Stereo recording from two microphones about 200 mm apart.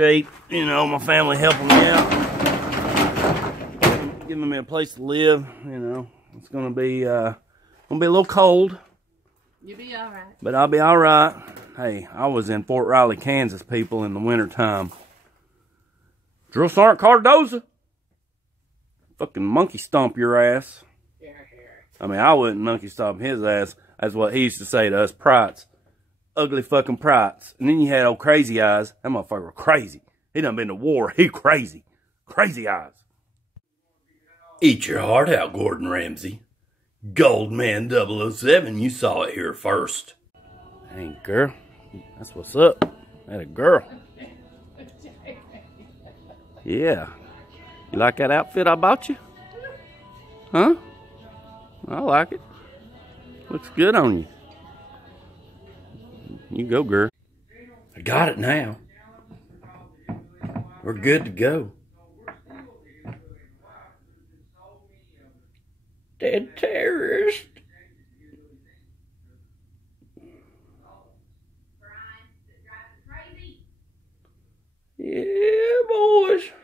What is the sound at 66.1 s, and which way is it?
Speech, 5° left (ahead or behind).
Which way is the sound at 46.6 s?
10° left (ahead or behind).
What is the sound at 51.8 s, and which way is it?
Speech, 5° left (ahead or behind).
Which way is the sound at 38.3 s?
Centre (ahead or behind).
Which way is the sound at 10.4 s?
10° right (ahead or behind).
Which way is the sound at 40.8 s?
10° left (ahead or behind).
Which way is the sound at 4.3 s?
15° right (ahead or behind).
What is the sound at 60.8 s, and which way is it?
Speech, 10° left (ahead or behind).